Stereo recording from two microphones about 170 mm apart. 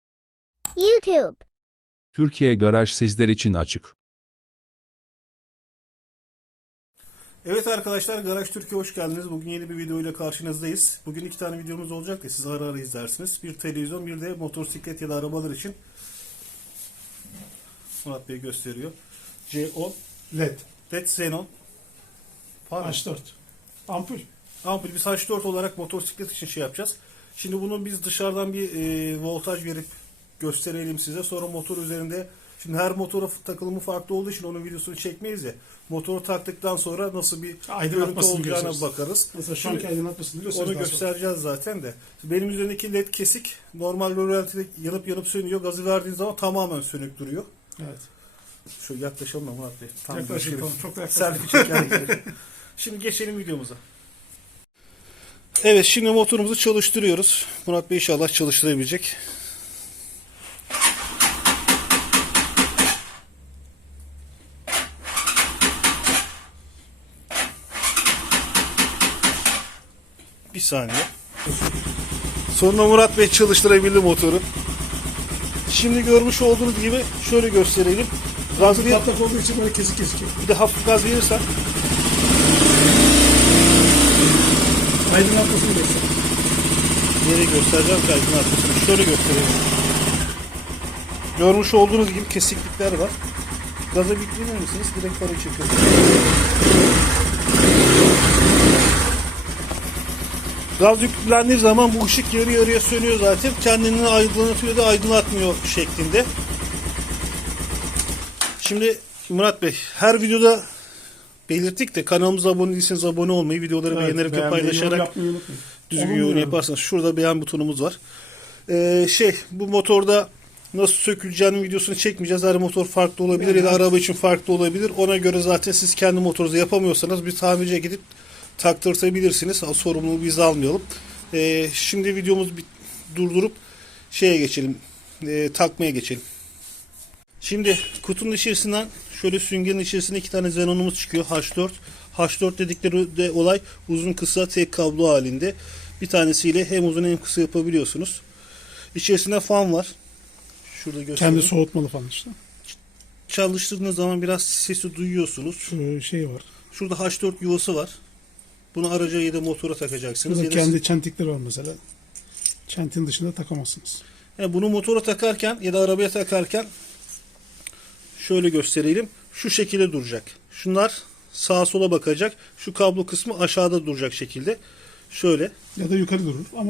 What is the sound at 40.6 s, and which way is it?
Speech, 10° left (ahead or behind).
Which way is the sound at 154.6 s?
Centre (ahead or behind).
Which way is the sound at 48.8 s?
15° left (ahead or behind).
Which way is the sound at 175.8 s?
50° left (ahead or behind).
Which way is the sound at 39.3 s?
20° right (ahead or behind).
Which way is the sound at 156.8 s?
Centre (ahead or behind).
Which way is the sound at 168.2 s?
10° right (ahead or behind).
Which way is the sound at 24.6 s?
10° left (ahead or behind).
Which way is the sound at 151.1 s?
40° left (ahead or behind).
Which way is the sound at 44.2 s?
15° left (ahead or behind).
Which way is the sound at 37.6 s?
30° right (ahead or behind).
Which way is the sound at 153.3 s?
Centre (ahead or behind).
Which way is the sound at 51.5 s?
20° right (ahead or behind).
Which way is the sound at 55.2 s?
5° left (ahead or behind).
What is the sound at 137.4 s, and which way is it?
Speech, 5° right (ahead or behind).